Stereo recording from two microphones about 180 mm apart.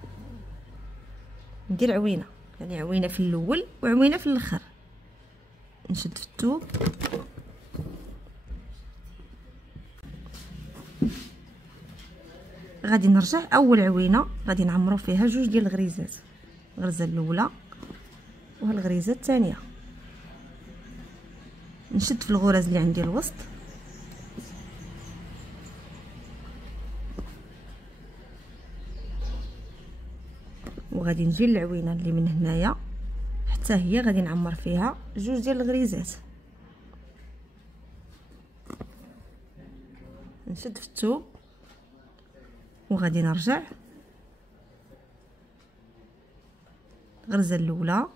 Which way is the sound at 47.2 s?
5° right (ahead or behind).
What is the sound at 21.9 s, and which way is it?
A woman's voice, 20° right (ahead or behind).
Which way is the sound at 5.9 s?
15° right (ahead or behind).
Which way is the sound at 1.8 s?
Centre (ahead or behind).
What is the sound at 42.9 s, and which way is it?
A woman's voice, 15° right (ahead or behind).